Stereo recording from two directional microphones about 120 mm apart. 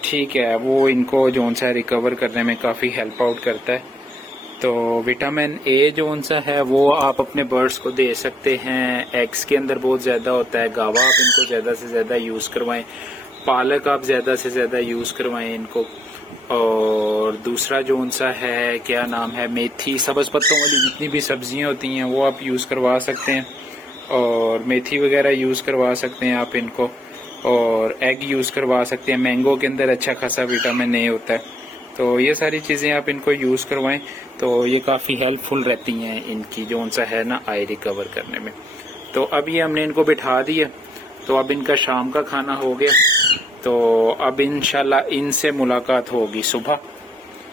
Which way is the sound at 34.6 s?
60° right (ahead or behind).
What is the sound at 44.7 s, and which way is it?
Speech, centre (ahead or behind).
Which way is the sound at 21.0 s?
25° right (ahead or behind).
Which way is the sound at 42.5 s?
10° right (ahead or behind).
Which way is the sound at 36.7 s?
20° right (ahead or behind).